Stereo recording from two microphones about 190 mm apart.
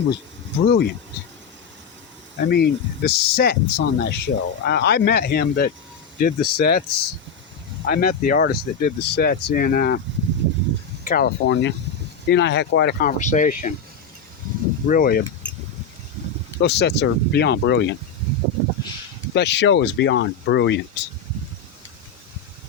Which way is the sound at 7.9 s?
50° left (ahead or behind).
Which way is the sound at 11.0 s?
50° left (ahead or behind).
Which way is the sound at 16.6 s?
65° left (ahead or behind).